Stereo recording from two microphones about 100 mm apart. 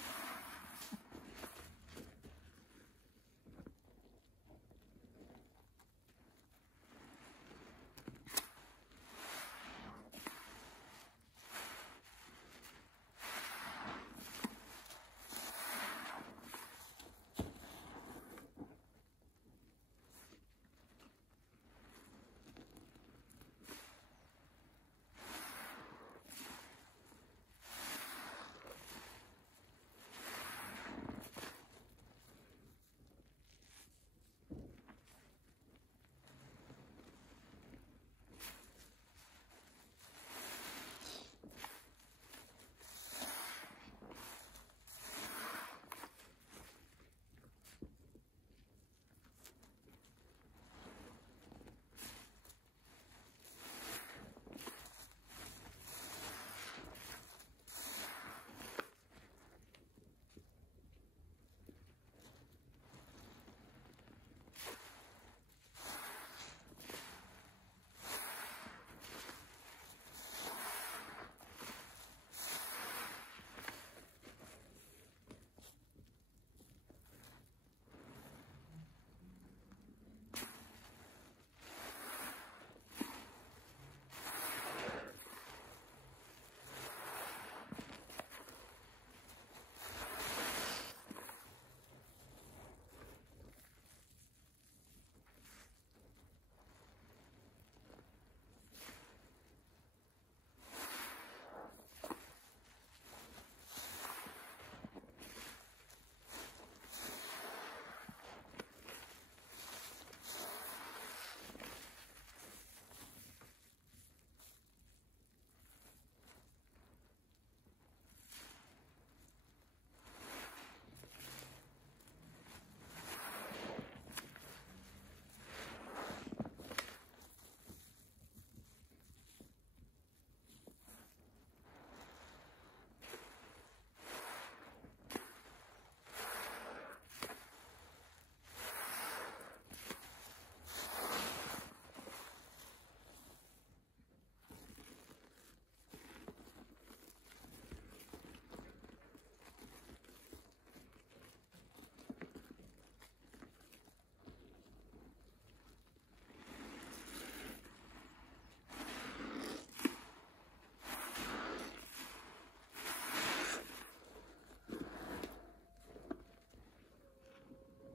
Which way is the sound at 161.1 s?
5° left (ahead or behind).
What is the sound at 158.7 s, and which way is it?
Roar, 15° left (ahead or behind).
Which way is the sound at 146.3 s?
Centre (ahead or behind).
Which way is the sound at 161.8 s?
20° left (ahead or behind).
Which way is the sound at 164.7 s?
35° left (ahead or behind).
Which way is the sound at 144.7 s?
15° left (ahead or behind).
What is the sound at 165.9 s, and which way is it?
Walk, 20° left (ahead or behind).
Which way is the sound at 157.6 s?
20° left (ahead or behind).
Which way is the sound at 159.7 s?
20° left (ahead or behind).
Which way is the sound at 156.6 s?
10° left (ahead or behind).